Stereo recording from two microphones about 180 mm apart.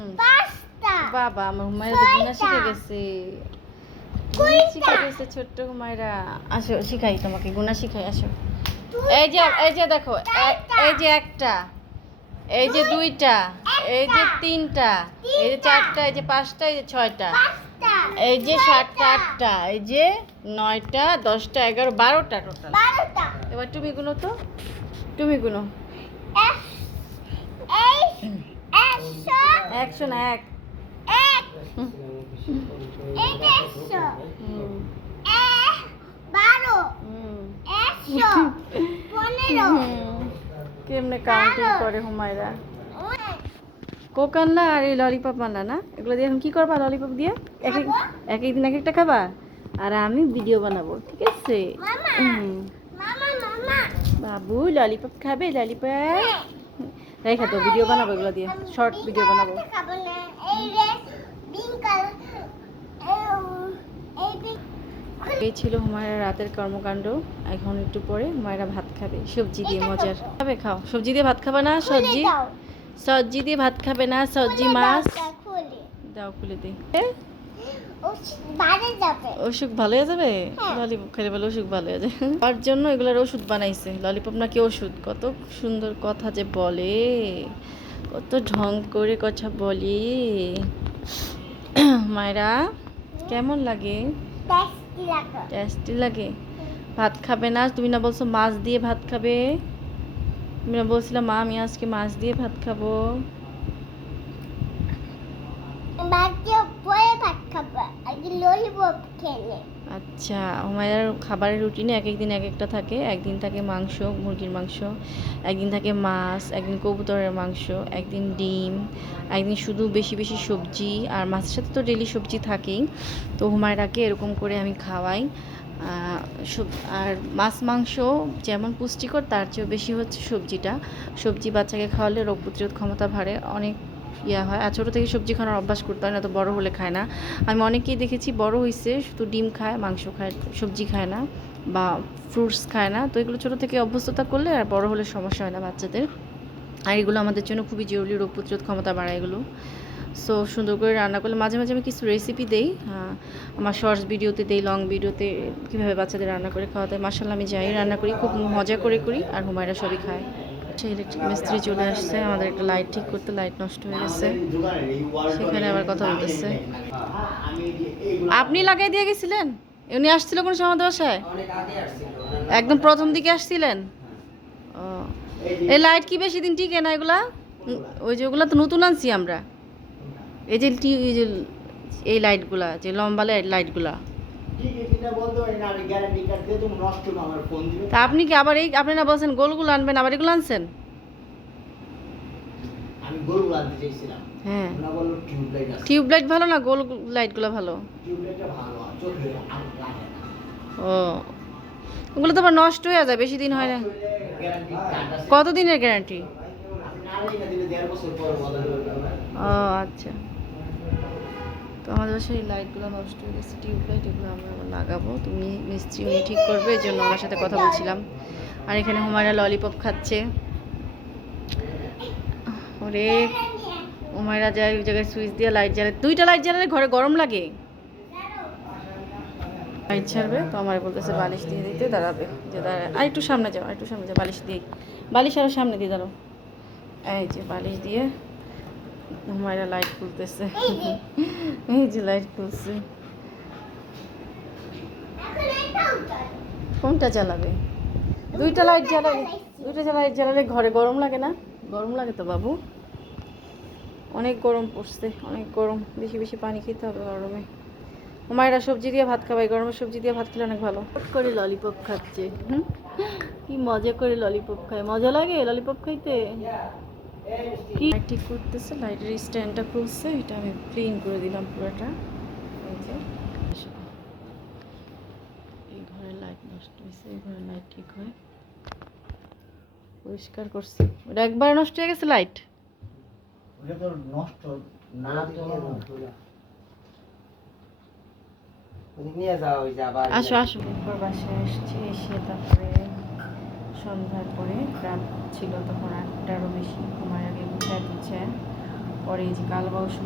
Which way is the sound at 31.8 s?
25° left (ahead or behind).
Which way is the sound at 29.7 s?
10° left (ahead or behind).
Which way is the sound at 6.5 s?
50° left (ahead or behind).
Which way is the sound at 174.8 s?
15° right (ahead or behind).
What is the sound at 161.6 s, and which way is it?
A woman's voice, 5° right (ahead or behind).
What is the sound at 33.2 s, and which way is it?
A child's voice, 20° left (ahead or behind).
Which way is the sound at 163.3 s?
15° right (ahead or behind).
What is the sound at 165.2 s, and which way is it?
A woman's voice, centre (ahead or behind).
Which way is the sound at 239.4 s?
10° left (ahead or behind).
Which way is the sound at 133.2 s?
Centre (ahead or behind).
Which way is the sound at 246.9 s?
20° left (ahead or behind).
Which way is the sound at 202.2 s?
5° left (ahead or behind).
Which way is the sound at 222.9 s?
5° left (ahead or behind).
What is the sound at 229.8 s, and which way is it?
A woman's voice, 5° left (ahead or behind).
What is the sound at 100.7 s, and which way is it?
A woman's voice, 5° right (ahead or behind).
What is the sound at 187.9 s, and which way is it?
A woman's voice, 5° left (ahead or behind).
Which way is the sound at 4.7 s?
25° left (ahead or behind).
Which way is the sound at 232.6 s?
5° left (ahead or behind).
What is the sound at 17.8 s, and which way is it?
A child's voice, 35° left (ahead or behind).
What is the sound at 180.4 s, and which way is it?
A woman's voice, 10° left (ahead or behind).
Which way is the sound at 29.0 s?
30° left (ahead or behind).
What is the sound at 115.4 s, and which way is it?
A woman's voice, centre (ahead or behind).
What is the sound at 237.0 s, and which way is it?
A woman's voice, 15° left (ahead or behind).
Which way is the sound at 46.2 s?
5° right (ahead or behind).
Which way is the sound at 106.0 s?
20° left (ahead or behind).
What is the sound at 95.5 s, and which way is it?
A woman's voice, centre (ahead or behind).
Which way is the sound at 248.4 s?
15° left (ahead or behind).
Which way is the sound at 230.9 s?
15° left (ahead or behind).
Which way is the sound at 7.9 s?
20° left (ahead or behind).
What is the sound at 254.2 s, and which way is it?
A woman's voice, 10° right (ahead or behind).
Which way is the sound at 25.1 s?
20° left (ahead or behind).